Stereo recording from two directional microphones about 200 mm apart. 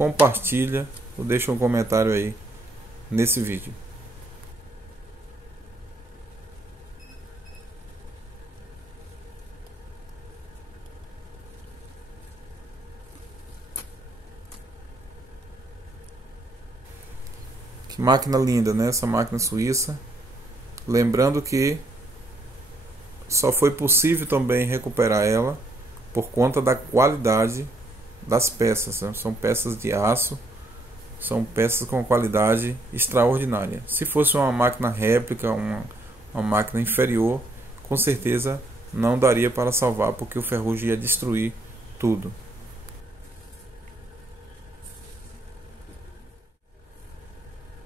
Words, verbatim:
compartilha ou deixa um comentário aí nesse vídeo. Que máquina linda, né? Essa máquina suíça. Lembrando que só foi possível também recuperar ela por conta da qualidade das peças, né? São peças de aço, são peças com qualidade extraordinária. Se fosse uma máquina réplica, uma, uma máquina inferior, com certeza não daria para salvar, porque o ferrugem ia destruir tudo.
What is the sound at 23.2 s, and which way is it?
Speech, 15° right (ahead or behind).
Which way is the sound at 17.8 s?
20° right (ahead or behind).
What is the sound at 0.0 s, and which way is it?
Speech, 10° right (ahead or behind).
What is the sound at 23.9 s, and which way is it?
Speech, 10° right (ahead or behind).